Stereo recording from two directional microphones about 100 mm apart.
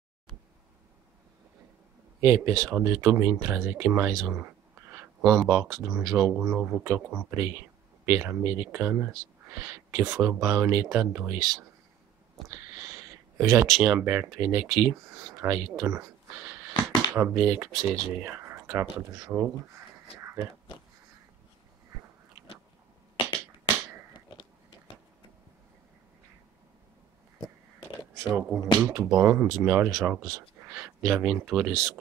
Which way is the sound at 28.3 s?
10° right (ahead or behind).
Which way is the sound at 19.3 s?
25° right (ahead or behind).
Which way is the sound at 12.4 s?
35° right (ahead or behind).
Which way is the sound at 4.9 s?
30° right (ahead or behind).